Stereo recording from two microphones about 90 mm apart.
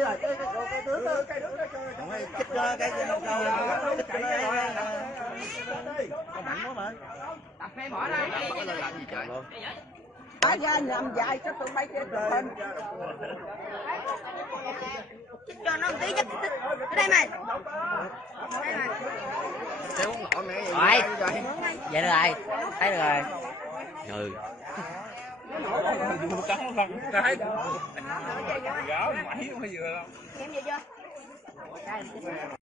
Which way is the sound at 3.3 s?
15° left (ahead or behind).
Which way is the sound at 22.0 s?
20° left (ahead or behind).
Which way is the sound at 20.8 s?
15° left (ahead or behind).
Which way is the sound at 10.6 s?
40° left (ahead or behind).